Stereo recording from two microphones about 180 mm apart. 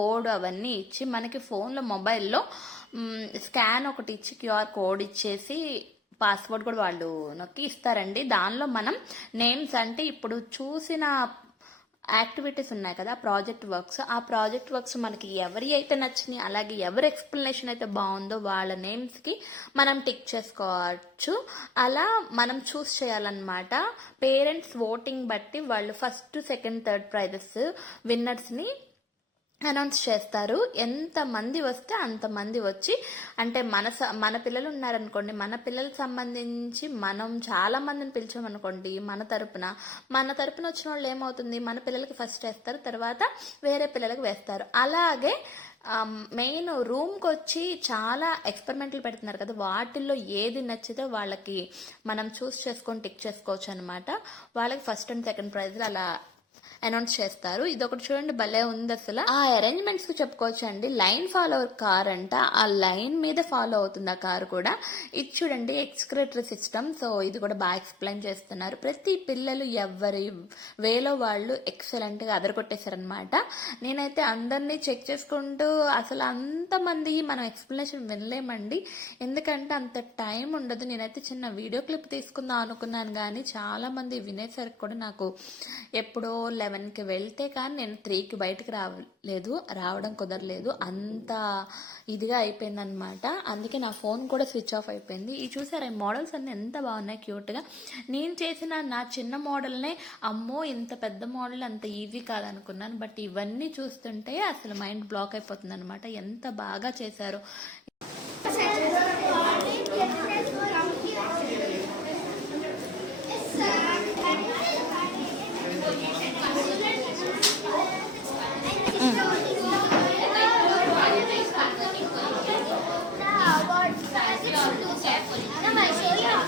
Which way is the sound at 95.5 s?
Centre (ahead or behind).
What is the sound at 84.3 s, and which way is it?
A woman's voice, 20° left (ahead or behind).